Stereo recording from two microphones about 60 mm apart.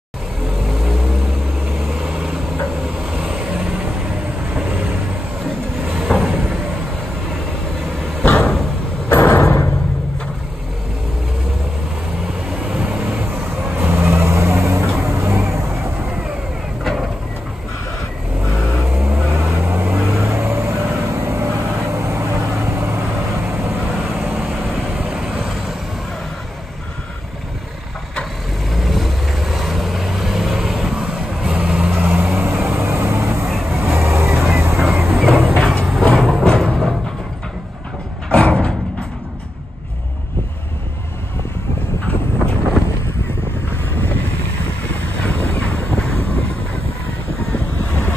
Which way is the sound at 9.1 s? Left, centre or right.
Left.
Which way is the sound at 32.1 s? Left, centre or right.
Right.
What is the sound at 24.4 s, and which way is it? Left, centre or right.
Vehicle, centre.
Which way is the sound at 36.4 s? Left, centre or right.
Centre.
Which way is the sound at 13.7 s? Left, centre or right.
Right.